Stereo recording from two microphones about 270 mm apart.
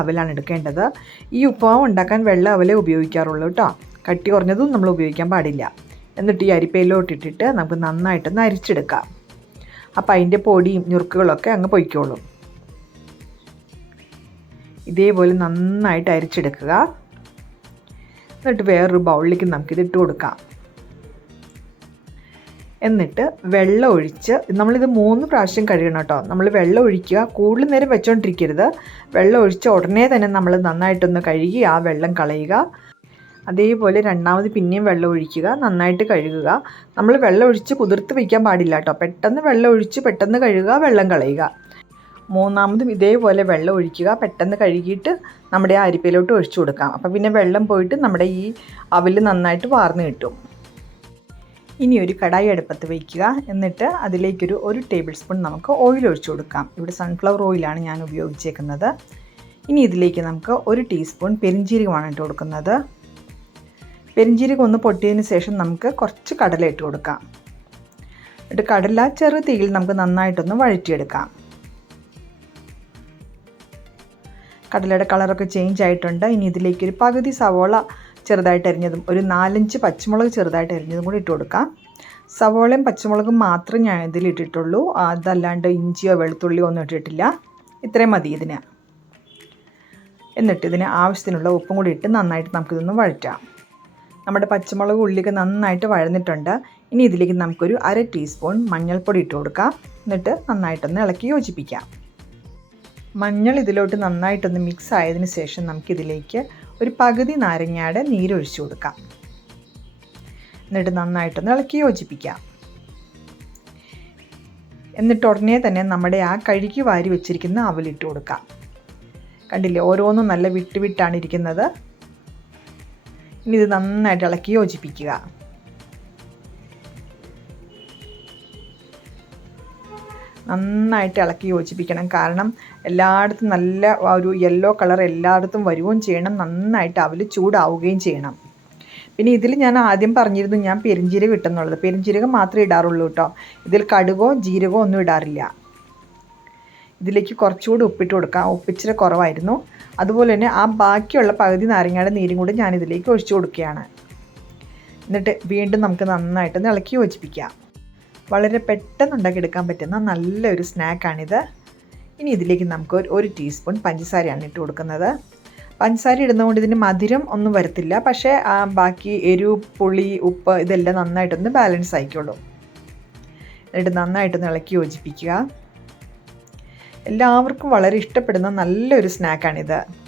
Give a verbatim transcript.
അവലാണ് എടുക്കേണ്ടത്. ഈ ഉപ്പുമാവ് ഉണ്ടാക്കാൻ വെള്ള അവലേ ഉപയോഗിക്കാറുള്ളൂ കേട്ടോ. കട്ടി കുറഞ്ഞതും നമ്മൾ ഉപയോഗിക്കാൻ പാടില്ല. എന്നിട്ട് ഈ അരിപ്പയിലോട്ട് ഇട്ടിട്ട് നമുക്ക് നന്നായിട്ടൊന്ന് അരിച്ചെടുക്കാം. അപ്പോൾ അതിൻ്റെ പൊടിയും ഞുറുക്കുകളൊക്കെ അങ്ങ് പൊയ്ക്കോളും. ഇതേപോലെ നന്നായിട്ട് അരിച്ചെടുക്കുക. എന്നിട്ട് വേറൊരു ബൗളിലേക്ക് നമുക്കിത് ഇട്ട് കൊടുക്കാം. എന്നിട്ട് വെള്ളം ഒഴിച്ച് നമ്മളിത് മൂന്ന് പ്രാവശ്യം കഴുകണം കേട്ടോ. നമ്മൾ വെള്ളം ഒഴിക്കുക, കൂടുതൽ നേരം വെച്ചോണ്ടിരിക്കരുത്. വെള്ളം ഒഴിച്ച ഉടനെ തന്നെ നമ്മൾ നന്നായിട്ടൊന്ന് കഴുകി ആ വെള്ളം കളയുക. അതേപോലെ രണ്ടാമത് പിന്നെയും വെള്ളം ഒഴിക്കുക, നന്നായിട്ട് കഴുകുക. നമ്മൾ വെള്ളം ഒഴിച്ച് കുതിർത്ത് വയ്ക്കാൻ പാടില്ല കേട്ടോ. പെട്ടെന്ന് വെള്ളം ഒഴിച്ച് പെട്ടെന്ന് കഴുകുക, വെള്ളം കളയുക. മൂന്നാമതും ഇതേപോലെ വെള്ളം ഒഴിക്കുക, പെട്ടെന്ന് കഴുകിയിട്ട് നമ്മുടെ ആ അരിപ്പയിലോട്ട് ഒഴിച്ചു കൊടുക്കാം. അപ്പോൾ പിന്നെ വെള്ളം പോയിട്ട് നമ്മുടെ ഈ അവൽ നന്നായിട്ട് വാർന്ന് കിട്ടും. ഇനി ഒരു കടായി അടുപ്പത്ത് വയ്ക്കുക. എന്നിട്ട് അതിലേക്കൊരു ഒരു ടേബിൾ സ്പൂൺ നമുക്ക് ഓയിൽ ഒഴിച്ചു കൊടുക്കാം. ഇവിടെ സൺഫ്ലവർ ഓയിലാണ് ഞാൻ ഉപയോഗിച്ചേക്കുന്നത്. ഇനി ഇതിലേക്ക് നമുക്ക് ഒരു ടീസ്പൂൺ പെരിഞ്ജീരകമാണ് ഇട്ട് കൊടുക്കുന്നത്. പെരിഞ്ജീരകം ഒന്ന് പൊട്ടിയതിന് ശേഷം നമുക്ക് കുറച്ച് കടല ഇട്ട് കൊടുക്കാം. എന്നിട്ട് കടല ചെറു തീയിൽ നമുക്ക് നന്നായിട്ടൊന്ന് വഴറ്റിയെടുക്കാം. കടലയുടെ കളറൊക്കെ ചേഞ്ച് ആയിട്ടുണ്ട്. ഇനി ഇതിലേക്ക് ഒരു പകുതി സവോള ചെറുതായിട്ട് അരിഞ്ഞതും ഒരു നാലഞ്ച് പച്ചമുളക് ചെറുതായിട്ട് അരിഞ്ഞതും കൂടി ഇട്ട് കൊടുക്കാം. സവോളയും പച്ചമുളകും മാത്രം ഞാൻ ഇതിൽ ഇട്ടിട്ടുള്ളൂ. അതല്ലാണ്ട് ഇഞ്ചിയോ വെളുത്തുള്ളിയോ ഒന്നും ഇട്ടിട്ടില്ല. ഇത്രയും മതി ഇതിന്. എന്നിട്ട് ഇതിന് ആവശ്യത്തിനുള്ള ഉപ്പും കൂടി ഇട്ട് നന്നായിട്ട് നമുക്കിതൊന്ന് വഴറ്റാം. നമ്മുടെ പച്ചമുളക് ഉള്ളിയൊക്കെ നന്നായിട്ട് വഴന്നിട്ടുണ്ട്. ഇനി ഇതിലേക്ക് നമുക്കൊരു അര ടീസ്പൂൺ മഞ്ഞൾപ്പൊടി ഇട്ട് കൊടുക്കാം. എന്നിട്ട് നന്നായിട്ടൊന്ന് ഇളക്കി യോജിപ്പിക്കാം. മഞ്ഞൾ ഇതിലോട്ട് നന്നായിട്ടൊന്ന് മിക്സ് ആയതിനു ശേഷം നമുക്കിതിലേക്ക് ഒരു പകുതി നാരങ്ങയുടെ നീരൊഴിച്ചു കൊടുക്കാം. എന്നിട്ട് നന്നായിട്ടൊന്ന് ഇളക്കി യോജിപ്പിക്കാം. എന്നിട്ട് ഉടനെ തന്നെ നമ്മുടെ ആ കഴുകി വാരി വെച്ചിരിക്കുന്ന അവലിട്ട് കൊടുക്കാം. കണ്ടില്ലേ, ഓരോന്നും നല്ല വിട്ട് വിട്ടാണ് ഇരിക്കുന്നത്. ഇനി ഇത് നന്നായിട്ട് ഇളക്കി യോജിപ്പിക്കുക. നന്നായിട്ട് ഇളക്കി യോജിപ്പിക്കണം. കാരണം എല്ലായിടത്തും നല്ല ഒരു യെല്ലോ കളർ എല്ലായിടത്തും വരുകയും ചെയ്യണം. നന്നായിട്ട് അവൽ ചൂടാവുകയും ചെയ്യണം. പിന്നെ ഇതിൽ ഞാൻ ആദ്യം പറഞ്ഞിരുന്നു ഞാൻ പെരിഞ്ജീരകം ഇട്ടെന്നുള്ളത്. പെരിഞ്ജീരകം മാത്രമേ ഇടാറുള്ളൂ കേട്ടോ. ഇതിൽ കടുകോ ജീരകോ ഒന്നും ഇടാറില്ല. ഇതിലേക്ക് കുറച്ചുകൂടി ഉപ്പിട്ട് കൊടുക്കാം. ഉപ്പിച്ചിരി കുറവായിരുന്നു. അതുപോലെ തന്നെ ആ ബാക്കിയുള്ള പകുതി നാരങ്ങയുടെ നീരും കൂടി ഞാനിതിലേക്ക് ഒഴിച്ചു കൊടുക്കുകയാണ്. എന്നിട്ട് വീണ്ടും നമുക്ക് നന്നായിട്ട് ഇളക്കി യോജിപ്പിക്കാം. വളരെ പെട്ടെന്ന് ഉണ്ടാക്കിയെടുക്കാൻ പറ്റുന്ന നല്ലൊരു സ്നാക്കാണിത്. ഇനി ഇതിലേക്ക് നമുക്ക് ഒരു ടീസ്പൂൺ പഞ്ചസാരയാണ് ഇട്ട് കൊടുക്കുന്നത്. പഞ്ചസാര ഇടുന്നതുകൊണ്ട് ഇതിന് മധുരം ഒന്നും വരത്തില്ല. പക്ഷേ ബാക്കി എരിവ്, പുളി, ഉപ്പ് ഇതെല്ലാം നന്നായിട്ടൊന്ന് ബാലൻസ് ആയിക്കോളും. എന്നിട്ട് നന്നായിട്ടൊന്ന് ഇളക്കി യോജിപ്പിക്കുക. എല്ലാവർക്കും വളരെ ഇഷ്ടപ്പെടുന്ന നല്ലൊരു സ്നാക്കാണിത്.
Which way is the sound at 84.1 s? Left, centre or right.
Right.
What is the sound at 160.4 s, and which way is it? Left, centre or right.
Speech, right.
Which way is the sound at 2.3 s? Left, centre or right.
Centre.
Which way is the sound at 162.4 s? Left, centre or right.
Right.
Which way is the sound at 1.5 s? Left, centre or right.
Centre.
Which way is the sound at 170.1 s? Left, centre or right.
Right.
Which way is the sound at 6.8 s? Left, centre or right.
Centre.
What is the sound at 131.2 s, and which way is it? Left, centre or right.
Speech, right.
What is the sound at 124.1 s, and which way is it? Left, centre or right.
Speech, right.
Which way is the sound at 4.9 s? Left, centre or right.
Centre.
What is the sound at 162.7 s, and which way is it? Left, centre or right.
Speech, centre.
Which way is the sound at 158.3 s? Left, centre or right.
Right.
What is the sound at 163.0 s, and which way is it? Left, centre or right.
Speech, right.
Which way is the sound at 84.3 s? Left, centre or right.
Centre.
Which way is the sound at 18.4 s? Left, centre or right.
Centre.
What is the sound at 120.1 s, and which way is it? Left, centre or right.
Speech, centre.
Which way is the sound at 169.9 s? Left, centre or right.
Centre.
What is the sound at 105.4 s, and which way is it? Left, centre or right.
Speech, centre.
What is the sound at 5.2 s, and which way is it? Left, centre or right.
Speech, centre.